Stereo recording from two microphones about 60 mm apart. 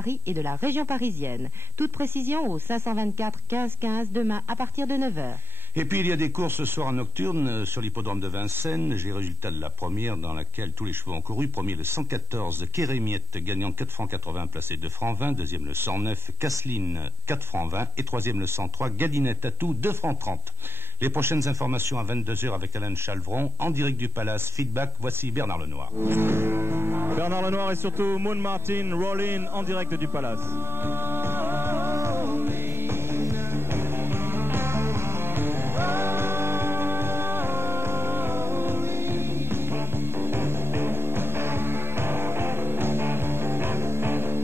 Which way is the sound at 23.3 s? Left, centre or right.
Right.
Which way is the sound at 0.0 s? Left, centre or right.
Right.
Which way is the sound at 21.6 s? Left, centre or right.
Right.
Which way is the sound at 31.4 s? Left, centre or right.
Right.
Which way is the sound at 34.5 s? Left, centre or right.
Right.